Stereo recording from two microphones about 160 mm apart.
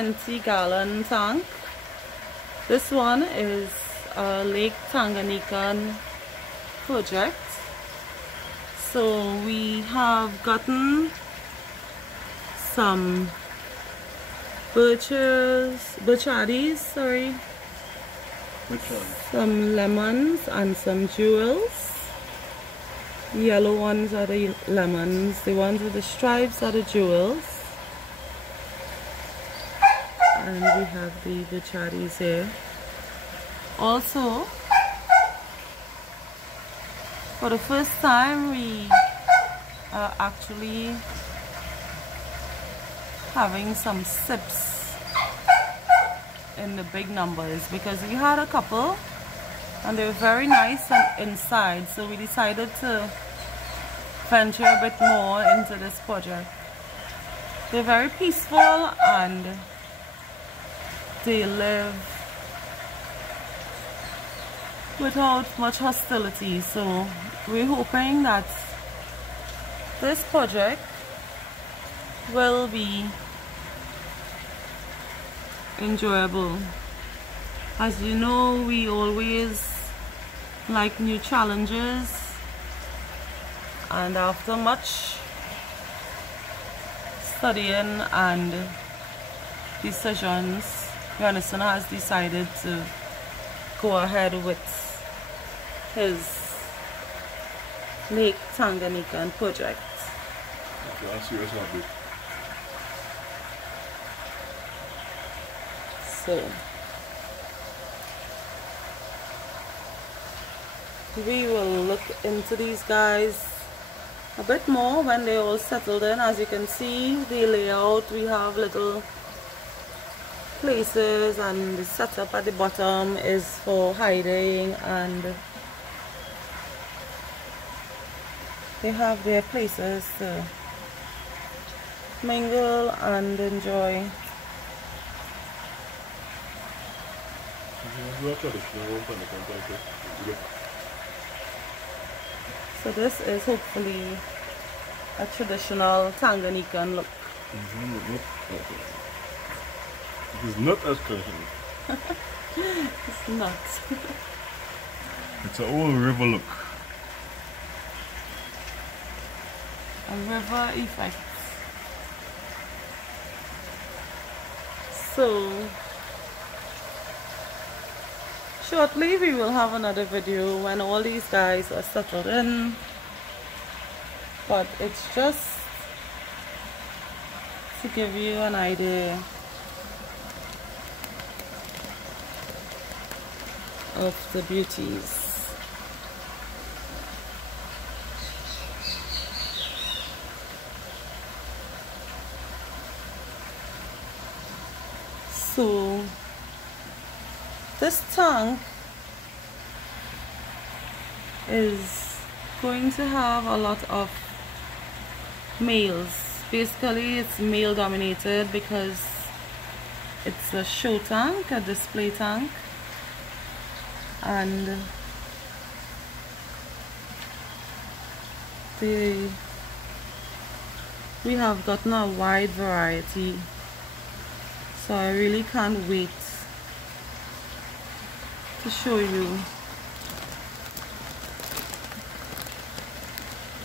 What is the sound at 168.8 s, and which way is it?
Speech, 10° left (ahead or behind).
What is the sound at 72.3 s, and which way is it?
Speech, 5° right (ahead or behind).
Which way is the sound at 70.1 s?
10° right (ahead or behind).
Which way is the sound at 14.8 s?
5° right (ahead or behind).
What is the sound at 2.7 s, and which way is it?
Speech, 5° left (ahead or behind).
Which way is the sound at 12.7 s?
Centre (ahead or behind).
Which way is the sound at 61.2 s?
10° right (ahead or behind).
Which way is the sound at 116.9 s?
30° left (ahead or behind).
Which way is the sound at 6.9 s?
Centre (ahead or behind).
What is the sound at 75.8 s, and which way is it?
Speech, 5° left (ahead or behind).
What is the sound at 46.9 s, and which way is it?
Speech, 10° right (ahead or behind).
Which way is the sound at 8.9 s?
5° left (ahead or behind).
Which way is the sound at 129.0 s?
25° left (ahead or behind).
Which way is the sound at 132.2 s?
20° left (ahead or behind).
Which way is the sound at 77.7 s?
10° left (ahead or behind).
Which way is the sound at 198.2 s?
35° left (ahead or behind).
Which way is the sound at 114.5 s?
20° left (ahead or behind).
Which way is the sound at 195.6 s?
45° left (ahead or behind).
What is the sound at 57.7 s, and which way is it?
Speech, 10° right (ahead or behind).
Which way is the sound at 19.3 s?
Centre (ahead or behind).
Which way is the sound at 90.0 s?
5° right (ahead or behind).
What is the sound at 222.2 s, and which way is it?
Speech, 15° left (ahead or behind).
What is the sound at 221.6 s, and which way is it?
Speech, 30° left (ahead or behind).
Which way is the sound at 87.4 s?
Centre (ahead or behind).